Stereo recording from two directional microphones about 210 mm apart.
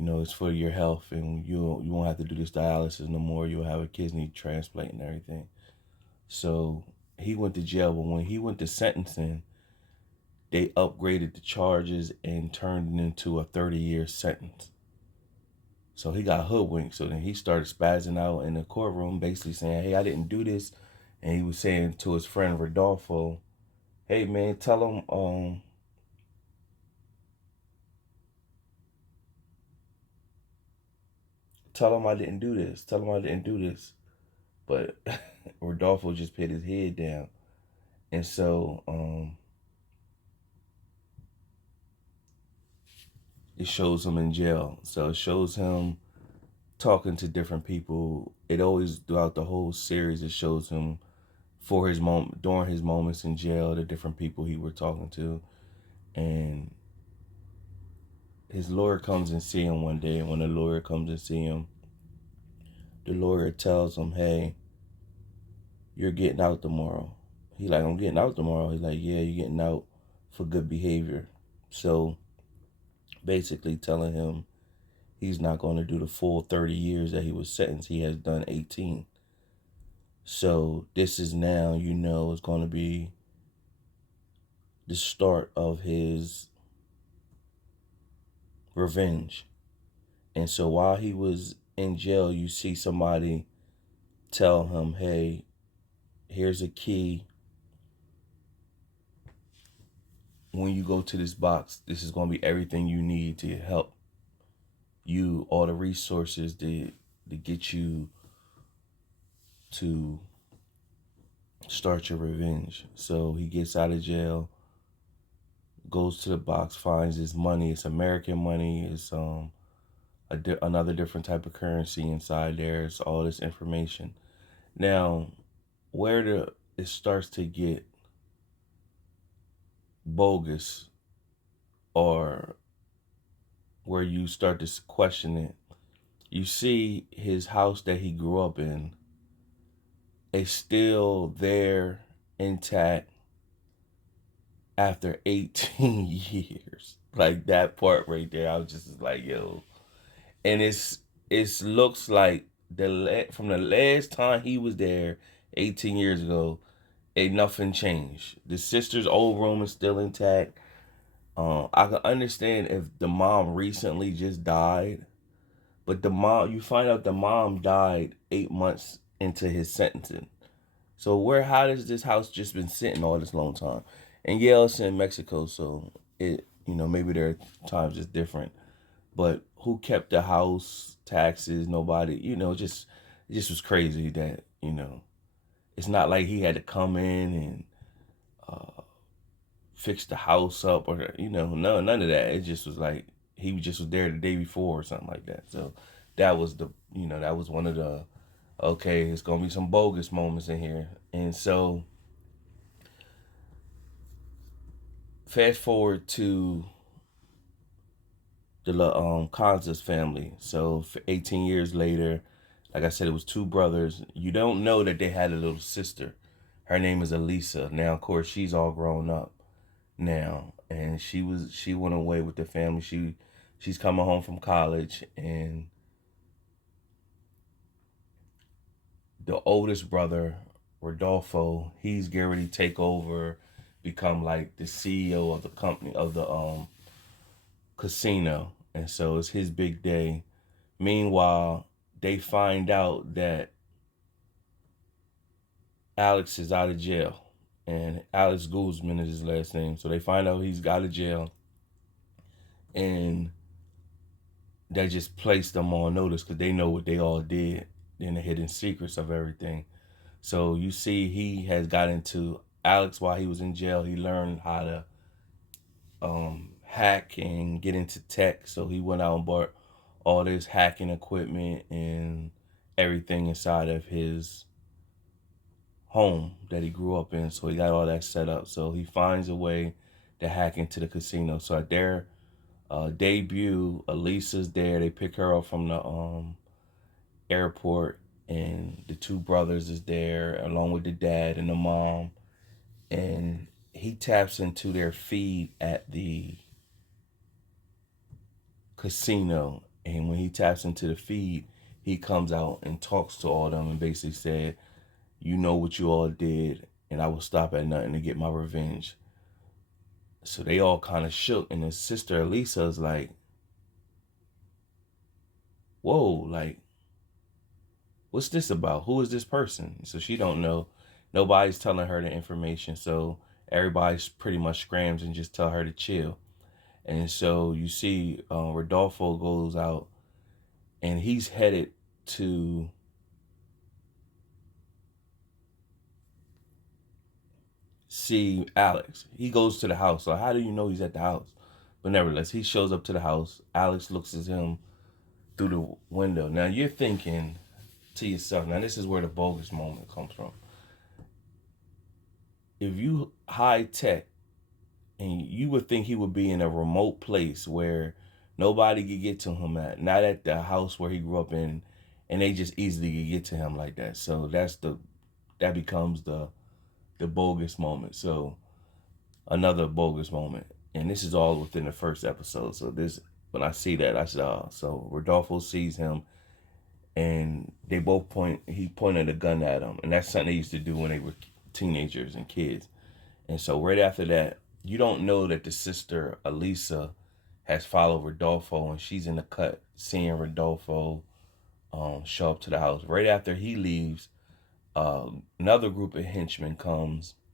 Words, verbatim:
you know, it's for your health, and you you won't have to do this dialysis no more. You'll have a kidney transplant and everything. So he went to jail, but when he went to sentencing, they upgraded the charges and turned it into a thirty-year sentence. So he got hoodwinked. So then he started spazzing out in the courtroom, basically saying, hey, I didn't do this. And he was saying to his friend Rodolfo, hey, man, tell him, um, tell him I didn't do this. Tell him I didn't do this. But Rodolfo just put his head down. And so um, it shows him in jail. So it shows him talking to different people. It always, throughout the whole series, it shows him for his moment, during his moments in jail, the different people he were talking to. And his lawyer comes and see him one day. And when the lawyer comes and see him, the lawyer tells him, hey, you're getting out tomorrow. He's like, I'm getting out tomorrow. He's like, yeah, you're getting out for good behavior. So basically telling him he's not going to do the full thirty years that he was sentenced. He has done eighteen. So this is now, you know, it's going to be the start of his revenge. And so while he was in jail, you see somebody tell him, hey, here's a key. When you go to this box, this is going to be everything you need to help you, all the resources to, to get you to start your revenge. So he gets out of jail, goes to the box, finds his money. It's American money. It's um a di- another different type of currency inside there. It's all this information. Now, where the it starts to get bogus, or where you start to question it, you see his house that he grew up in is still there, intact, after eighteen years. Like that part right there, I was just like, yo. And it's it looks like the from the last time he was there eighteen years ago, ain't nothing changed. The sister's old room is still intact. Um, I can understand if the mom recently just died, but the mom, you find out the mom died eight months into his sentencing. So where, how does this house just been sitting all this long time? And yeah, it's in Mexico, so it, you know, maybe there are times it's different, but who kept the house, taxes, nobody, you know, just, it just was crazy that, you know, it's not like he had to come in and uh, fix the house up or, you know, no, none of that. It just was like, he just was there the day before or something like that. So that was the, you know, that was one of the, okay, it's going to be some bogus moments in here. And so fast forward to the um, Kansas family. So for eighteen years later, like I said, it was two brothers. You don't know that they had a little sister. Her name is Elisa. Now, of course, she's all grown up now, and she was she went away with the family. She she's coming home from college, and the oldest brother, Rodolfo, he's getting ready to take over, become like the C E O of the company of the um casino, and so it's his big day. Meanwhile, they find out that Alex is out of jail, and Alex Guzman is his last name. So they find out he's out of jail, and they just placed them on notice because they know what they all did and the hidden secrets of everything. So you see, he has got into Alex while he was in jail. He learned how to um, hack and get into tech. So he went out and bought all this hacking equipment and everything inside of his home that he grew up in. So he got all that set up. So he finds a way to hack into the casino. So at their uh, debut, Elisa's there. They pick her up from the um, airport, and the two brothers is there along with the dad and the mom. And he taps into their feed at the casino. And when he taps into the feed, he comes out and talks to all of them and basically said, you know what you all did, and I will stop at nothing to get my revenge. So they all kind of shook, and his sister Elisa is like, whoa, like, what's this about? Who is this person? So she don't know. Nobody's telling her the information, so everybody's pretty much scrams and just tell her to chill. And so you see uh, Rodolfo goes out, and he's headed to see Alex. He goes to the house. So how do you know he's at the house? But nevertheless, he shows up to the house. Alex looks at him through the window. Now you're thinking to yourself, now this is where the bogus moment comes from. If you high tech, and you would think he would be in a remote place where nobody could get to him at, not at the house where he grew up in, and they just easily could get to him like that. So that's the, that becomes the, the bogus moment. So another bogus moment. And this is all within the first episode. So this, when I see that, I said, oh, so Rodolfo sees him, and they both point, he pointed a gun at him. And that's something they used to do when they were teenagers and kids. And so right after that, you don't know that the sister, Elisa, has followed Rodolfo, and she's in the cut seeing Rodolfo um, show up to the house. Right after he leaves, uh, another group of henchmen comes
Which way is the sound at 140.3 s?
25° left (ahead or behind).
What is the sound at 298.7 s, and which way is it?
Speech, 25° left (ahead or behind).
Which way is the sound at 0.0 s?
25° left (ahead or behind).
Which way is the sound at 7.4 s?
25° left (ahead or behind).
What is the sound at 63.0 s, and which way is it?
Speech, 30° left (ahead or behind).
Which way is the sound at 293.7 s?
30° left (ahead or behind).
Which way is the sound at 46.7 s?
25° left (ahead or behind).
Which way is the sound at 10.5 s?
25° left (ahead or behind).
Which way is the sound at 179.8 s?
25° left (ahead or behind).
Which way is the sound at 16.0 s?
25° left (ahead or behind).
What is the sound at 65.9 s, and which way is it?
Speech, 30° left (ahead or behind).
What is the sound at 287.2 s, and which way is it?
Speech, 25° left (ahead or behind).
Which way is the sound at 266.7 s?
30° left (ahead or behind).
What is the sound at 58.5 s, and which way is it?
Speech, 25° left (ahead or behind).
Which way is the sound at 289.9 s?
40° left (ahead or behind).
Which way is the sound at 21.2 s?
30° left (ahead or behind).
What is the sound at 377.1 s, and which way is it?
Speech, 35° left (ahead or behind).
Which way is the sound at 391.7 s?
30° left (ahead or behind).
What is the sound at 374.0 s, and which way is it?
Speech, 30° left (ahead or behind).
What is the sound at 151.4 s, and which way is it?
Speech, 30° left (ahead or behind).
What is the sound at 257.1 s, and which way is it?
Speech, 25° left (ahead or behind).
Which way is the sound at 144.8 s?
25° left (ahead or behind).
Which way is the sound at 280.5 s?
25° left (ahead or behind).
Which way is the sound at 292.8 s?
30° left (ahead or behind).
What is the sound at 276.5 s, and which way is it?
Speech, 30° left (ahead or behind).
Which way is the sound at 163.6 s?
25° left (ahead or behind).